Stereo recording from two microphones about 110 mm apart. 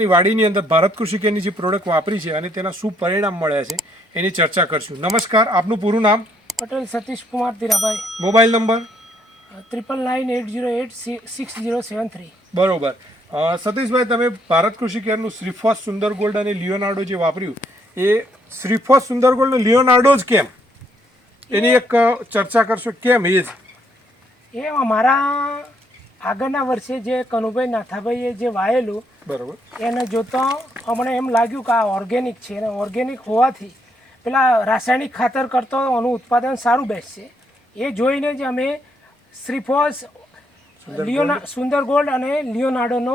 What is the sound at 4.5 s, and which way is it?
Speech, 50° right (ahead or behind).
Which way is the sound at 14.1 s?
10° right (ahead or behind).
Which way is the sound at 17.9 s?
20° right (ahead or behind).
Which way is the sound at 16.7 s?
35° right (ahead or behind).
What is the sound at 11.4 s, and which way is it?
Speech, 20° right (ahead or behind).